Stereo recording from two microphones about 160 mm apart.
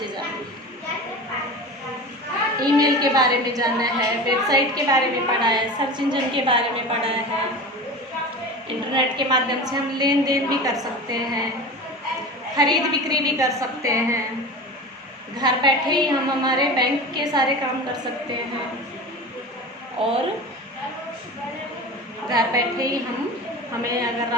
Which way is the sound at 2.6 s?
25° right (ahead or behind).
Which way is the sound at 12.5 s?
25° right (ahead or behind).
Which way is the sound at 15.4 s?
25° right (ahead or behind).